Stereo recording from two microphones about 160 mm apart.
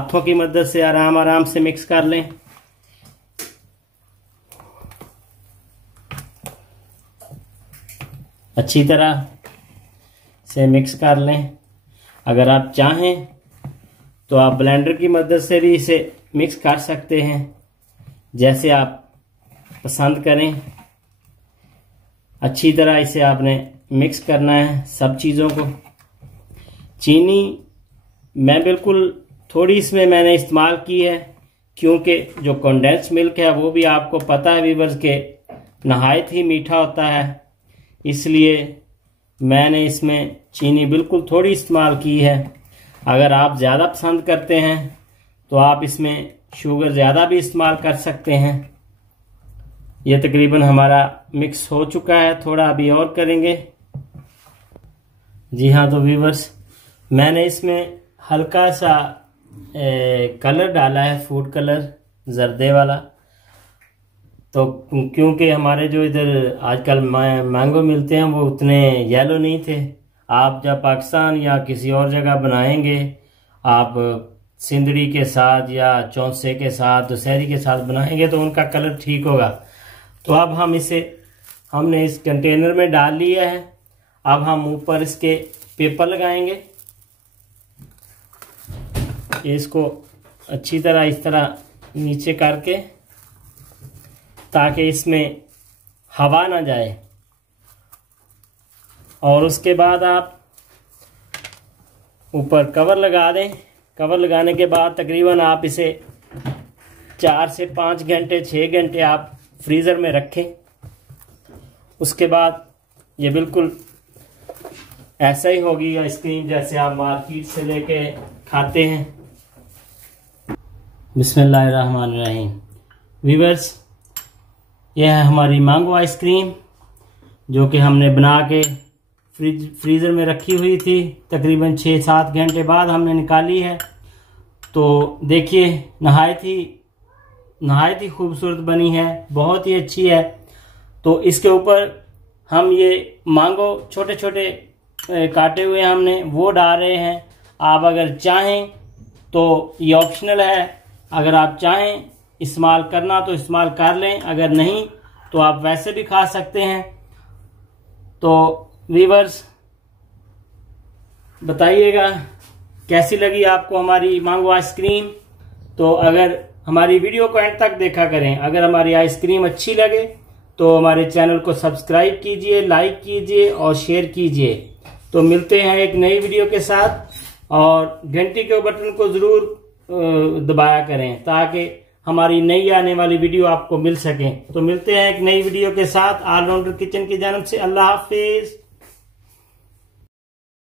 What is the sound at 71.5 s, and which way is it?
Speech, 65° right (ahead or behind).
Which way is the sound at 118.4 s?
55° right (ahead or behind).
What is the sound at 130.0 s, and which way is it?
Speech, 30° left (ahead or behind).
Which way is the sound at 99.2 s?
60° right (ahead or behind).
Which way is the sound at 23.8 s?
55° left (ahead or behind).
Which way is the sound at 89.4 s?
55° right (ahead or behind).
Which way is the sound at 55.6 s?
50° right (ahead or behind).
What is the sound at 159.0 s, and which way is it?
A man's voice, 30° left (ahead or behind).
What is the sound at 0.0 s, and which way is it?
A man's voice, 55° left (ahead or behind).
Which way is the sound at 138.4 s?
35° left (ahead or behind).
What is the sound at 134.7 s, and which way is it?
Speech, 40° left (ahead or behind).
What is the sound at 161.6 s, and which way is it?
A man's voice, 50° left (ahead or behind).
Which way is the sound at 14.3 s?
45° left (ahead or behind).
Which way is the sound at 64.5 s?
50° right (ahead or behind).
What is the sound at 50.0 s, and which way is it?
Speech, 55° left (ahead or behind).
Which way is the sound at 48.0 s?
55° left (ahead or behind).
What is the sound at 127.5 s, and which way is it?
Speech, 30° left (ahead or behind).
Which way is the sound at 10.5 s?
50° left (ahead or behind).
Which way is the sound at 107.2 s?
55° right (ahead or behind).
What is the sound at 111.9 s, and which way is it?
Speech, 60° right (ahead or behind).